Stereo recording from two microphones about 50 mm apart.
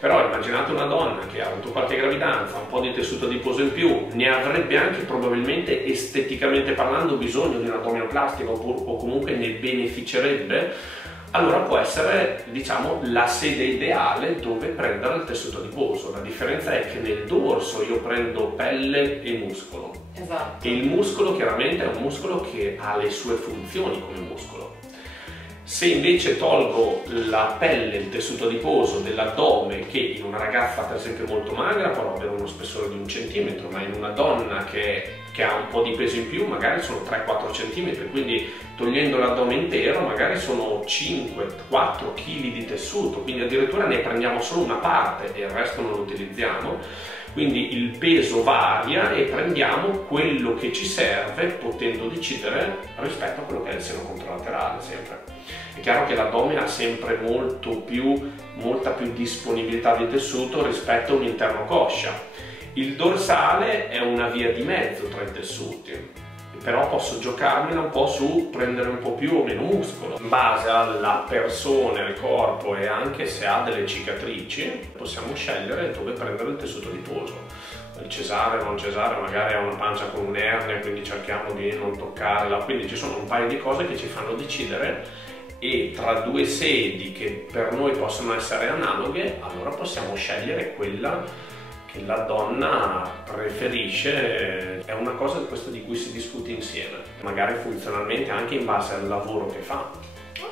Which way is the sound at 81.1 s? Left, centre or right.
Centre.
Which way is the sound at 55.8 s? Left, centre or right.
Centre.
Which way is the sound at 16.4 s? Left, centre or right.
Centre.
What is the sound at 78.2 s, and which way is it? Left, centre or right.
A man's voice, centre.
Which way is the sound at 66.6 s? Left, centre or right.
Centre.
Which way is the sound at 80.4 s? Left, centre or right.
Centre.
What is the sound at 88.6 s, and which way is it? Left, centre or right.
Speech, centre.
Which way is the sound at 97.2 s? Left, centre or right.
Centre.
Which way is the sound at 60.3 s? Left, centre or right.
Centre.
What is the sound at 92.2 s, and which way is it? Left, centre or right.
Speech, centre.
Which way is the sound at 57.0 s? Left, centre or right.
Centre.